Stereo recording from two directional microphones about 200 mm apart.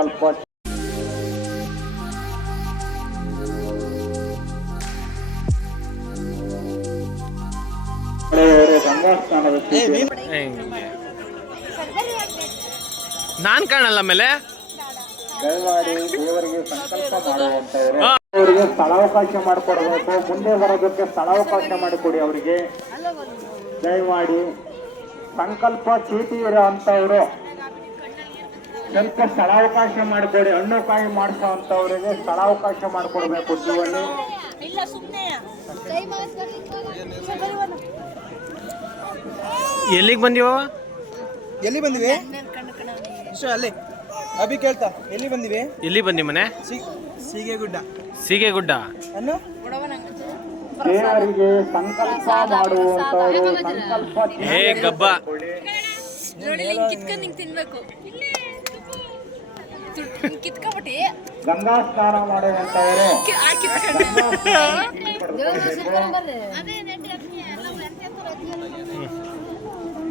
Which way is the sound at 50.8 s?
15° right (ahead or behind).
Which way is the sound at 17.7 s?
55° right (ahead or behind).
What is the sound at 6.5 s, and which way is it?
Music, centre (ahead or behind).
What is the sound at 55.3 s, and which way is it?
Bleat, 55° right (ahead or behind).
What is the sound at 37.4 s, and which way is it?
Speech, 25° right (ahead or behind).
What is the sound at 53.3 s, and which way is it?
Speech, 55° left (ahead or behind).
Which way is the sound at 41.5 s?
40° right (ahead or behind).